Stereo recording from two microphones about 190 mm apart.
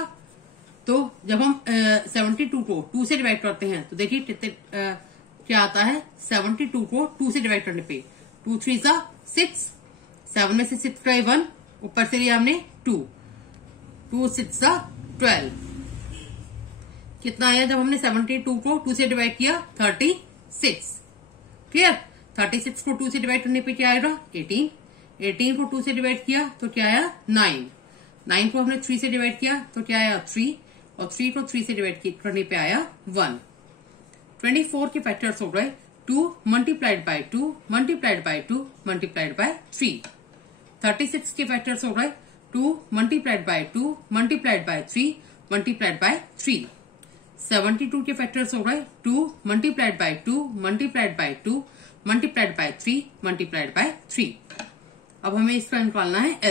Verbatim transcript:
तो जब हम सेवेंटी टू को टू से डिवाइड करते हैं तो देखिए कितने क्या आता है, सेवेंटी टू को टू से डिवाइड करने पे टू थ्री सा सिक्स, सेवन में से सिक्स का वन, ऊपर से लिया हमने टू, टू सिक्स सा ट्वेल्व, कितना आया जब हमने सेवेंटी टू को टू से डिवाइड किया, thirty six. Clear, thirty six को टू से डिवाइड करने पे क्या आएगा, एटीन, एटीन को टू से डिवाइड किया तो क्या आया, नाइन, नाइन को हमने थ्री से डिवाइड किया तो क्या आया, थ्री, और थ्री को थ्री से डिवाइड करने पे आया वन। ट्वेंटी फोर के फैक्टर्स हो गए two multiplied by two multiplied by two multiplied by three. Thirty six के फैक्टर्स हो गए two multiplied by two multiplied by three multiplied by three. Seventy two के फैक्टर्स हो गए two multiplied by two multiplied by two multiplied by three multiplied by three. अब हमें इसका निकालना है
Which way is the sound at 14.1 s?
55° right (ahead or behind).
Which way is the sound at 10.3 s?
60° right (ahead or behind).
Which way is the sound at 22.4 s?
55° right (ahead or behind).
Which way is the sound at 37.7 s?
60° right (ahead or behind).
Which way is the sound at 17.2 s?
65° right (ahead or behind).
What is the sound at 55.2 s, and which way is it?
A woman's voice, 65° right (ahead or behind).